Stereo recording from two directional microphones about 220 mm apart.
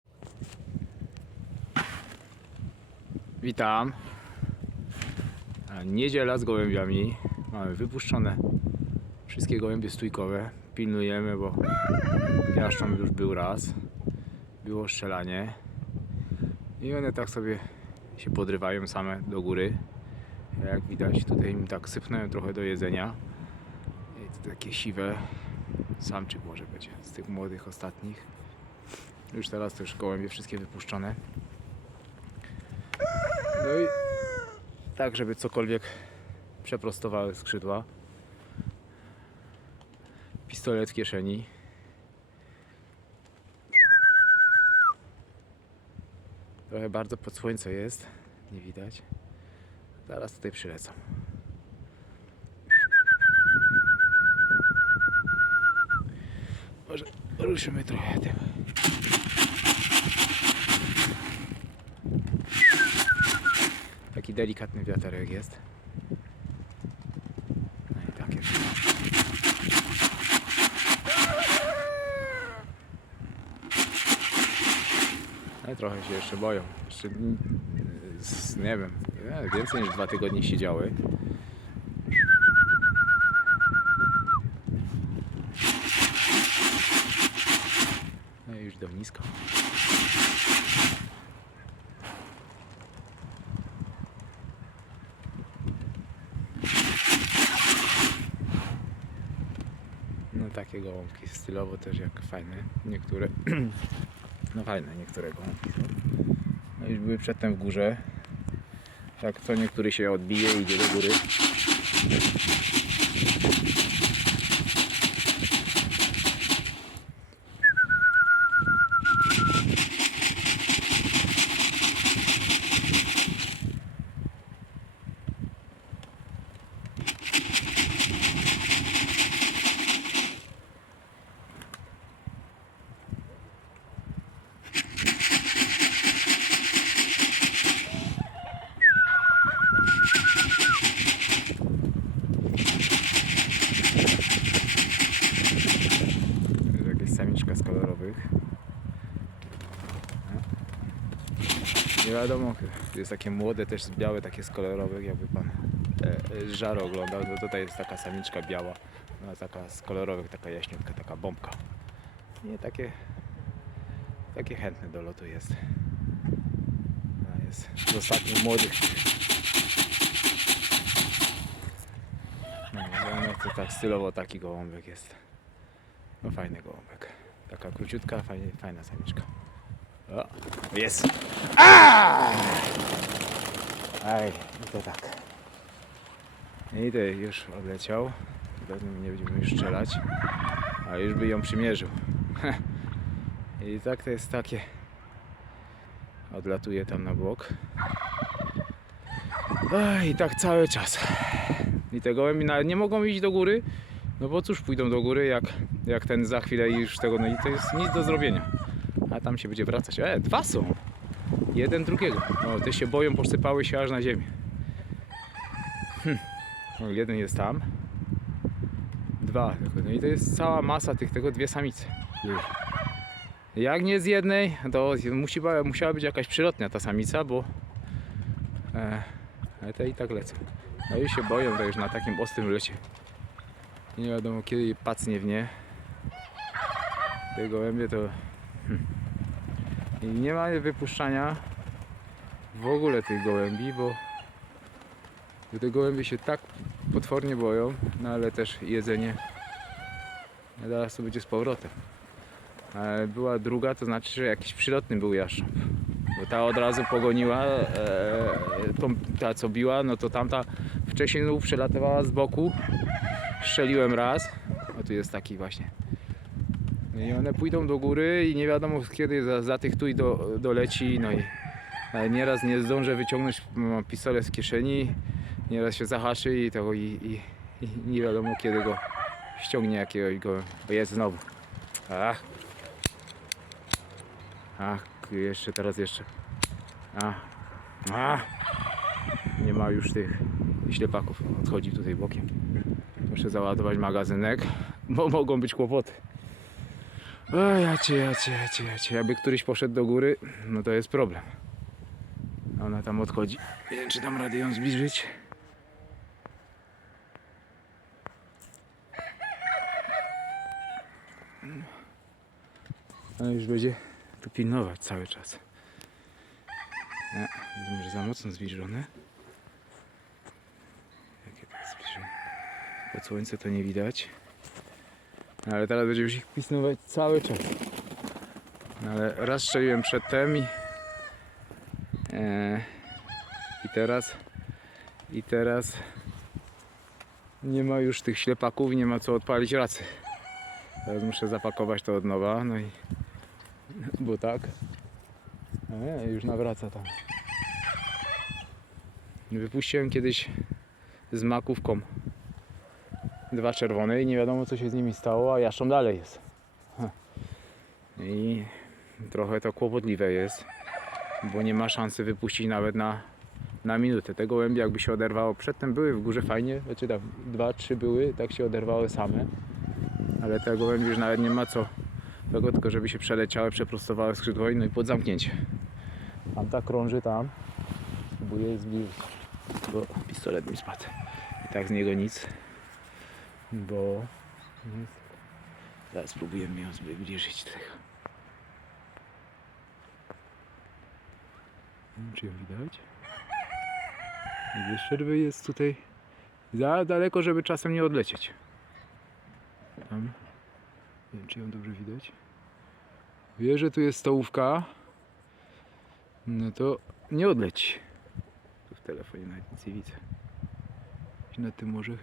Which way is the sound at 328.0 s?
15° right (ahead or behind).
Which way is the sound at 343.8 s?
Centre (ahead or behind).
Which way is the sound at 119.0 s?
30° left (ahead or behind).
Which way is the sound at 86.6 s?
25° right (ahead or behind).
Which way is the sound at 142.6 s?
30° left (ahead or behind).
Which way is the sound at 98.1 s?
10° right (ahead or behind).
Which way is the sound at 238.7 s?
5° left (ahead or behind).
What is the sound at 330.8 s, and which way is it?
Chicken, 15° left (ahead or behind).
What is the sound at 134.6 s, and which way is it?
Rub, 40° left (ahead or behind).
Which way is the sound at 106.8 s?
10° left (ahead or behind).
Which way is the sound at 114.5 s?
25° left (ahead or behind).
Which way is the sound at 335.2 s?
5° right (ahead or behind).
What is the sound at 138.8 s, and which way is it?
Bird, 10° left (ahead or behind).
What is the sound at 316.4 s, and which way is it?
Chicken, 5° right (ahead or behind).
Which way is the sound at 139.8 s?
35° left (ahead or behind).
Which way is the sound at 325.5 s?
5° right (ahead or behind).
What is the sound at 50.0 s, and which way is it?
Speech, 5° left (ahead or behind).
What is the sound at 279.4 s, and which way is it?
Speech, 5° right (ahead or behind).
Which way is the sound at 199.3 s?
15° left (ahead or behind).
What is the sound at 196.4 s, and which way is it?
Speech, centre (ahead or behind).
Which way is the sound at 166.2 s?
15° left (ahead or behind).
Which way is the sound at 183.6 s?
10° right (ahead or behind).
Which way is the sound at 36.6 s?
5° left (ahead or behind).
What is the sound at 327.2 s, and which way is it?
Bird, 40° right (ahead or behind).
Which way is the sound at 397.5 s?
10° right (ahead or behind).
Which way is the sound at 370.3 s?
10° right (ahead or behind).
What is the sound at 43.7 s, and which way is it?
Whistling, 15° left (ahead or behind).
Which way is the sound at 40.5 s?
5° left (ahead or behind).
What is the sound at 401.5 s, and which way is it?
Speech, 10° right (ahead or behind).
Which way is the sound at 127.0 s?
35° left (ahead or behind).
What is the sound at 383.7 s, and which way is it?
Speech, 10° left (ahead or behind).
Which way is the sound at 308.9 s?
45° left (ahead or behind).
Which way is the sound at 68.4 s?
20° right (ahead or behind).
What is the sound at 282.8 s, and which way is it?
Scissors, 50° left (ahead or behind).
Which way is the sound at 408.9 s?
5° right (ahead or behind).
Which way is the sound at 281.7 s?
5° left (ahead or behind).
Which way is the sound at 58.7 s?
20° right (ahead or behind).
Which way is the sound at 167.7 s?
25° left (ahead or behind).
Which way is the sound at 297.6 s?
5° left (ahead or behind).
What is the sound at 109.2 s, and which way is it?
Speech, 5° left (ahead or behind).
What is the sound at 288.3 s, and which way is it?
Fowl, 25° left (ahead or behind).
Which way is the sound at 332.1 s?
Centre (ahead or behind).